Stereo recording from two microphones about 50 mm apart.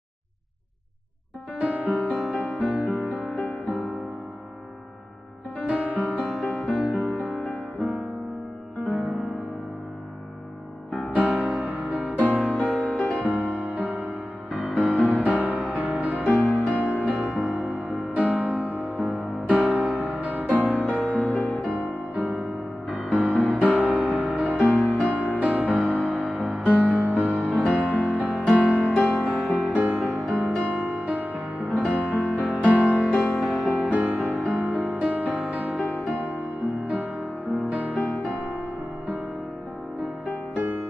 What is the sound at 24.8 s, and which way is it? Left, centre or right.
Music, left.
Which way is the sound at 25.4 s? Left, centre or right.
Right.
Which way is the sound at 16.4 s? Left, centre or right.
Left.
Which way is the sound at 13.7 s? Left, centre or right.
Right.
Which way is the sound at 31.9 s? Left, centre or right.
Left.